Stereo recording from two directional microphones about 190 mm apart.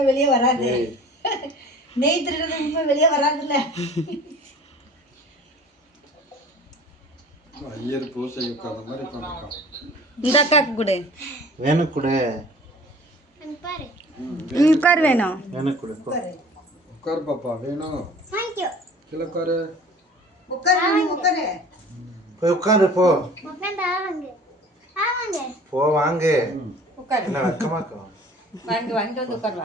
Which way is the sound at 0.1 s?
60° left (ahead or behind).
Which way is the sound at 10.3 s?
35° left (ahead or behind).